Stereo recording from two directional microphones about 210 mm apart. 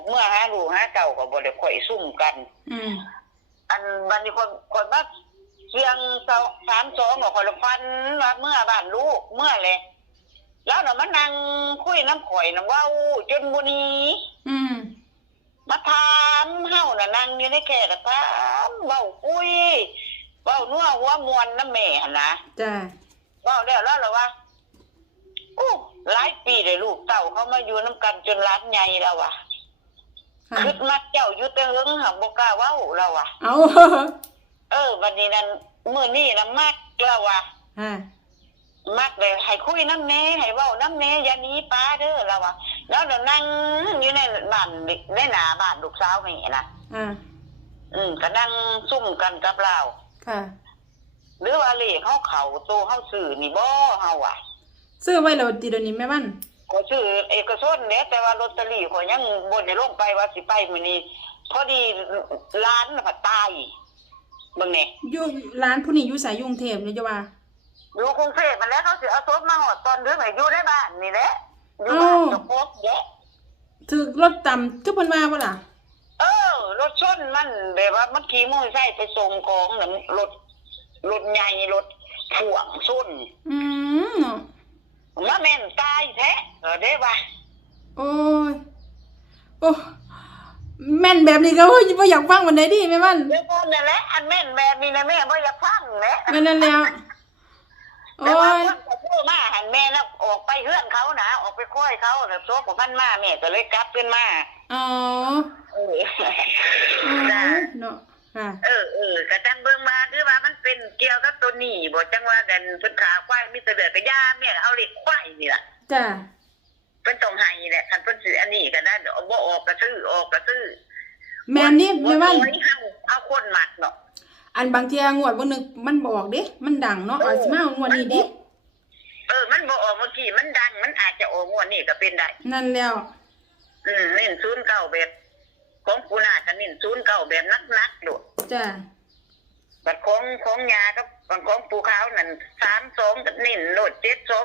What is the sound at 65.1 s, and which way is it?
A woman's voice, 5° right (ahead or behind).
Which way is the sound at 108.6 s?
50° right (ahead or behind).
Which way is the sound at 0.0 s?
50° right (ahead or behind).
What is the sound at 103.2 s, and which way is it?
A man's voice, 50° right (ahead or behind).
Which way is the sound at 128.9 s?
50° right (ahead or behind).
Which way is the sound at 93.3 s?
50° right (ahead or behind).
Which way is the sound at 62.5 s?
50° right (ahead or behind).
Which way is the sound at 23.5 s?
50° right (ahead or behind).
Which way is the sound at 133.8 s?
50° right (ahead or behind).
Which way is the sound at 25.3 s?
50° right (ahead or behind).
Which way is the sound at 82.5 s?
50° right (ahead or behind).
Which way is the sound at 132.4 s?
5° right (ahead or behind).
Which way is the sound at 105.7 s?
50° right (ahead or behind).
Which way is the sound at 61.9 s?
50° right (ahead or behind).